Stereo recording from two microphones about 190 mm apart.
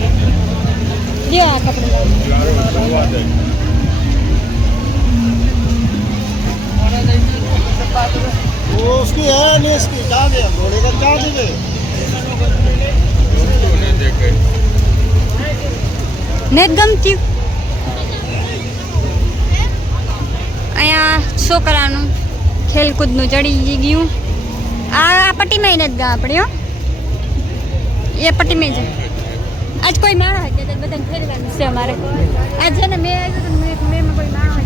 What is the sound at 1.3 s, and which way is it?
Vehicle, 30° left (ahead or behind).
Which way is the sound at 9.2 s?
35° left (ahead or behind).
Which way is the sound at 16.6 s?
15° left (ahead or behind).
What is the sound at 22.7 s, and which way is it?
Speech, 10° left (ahead or behind).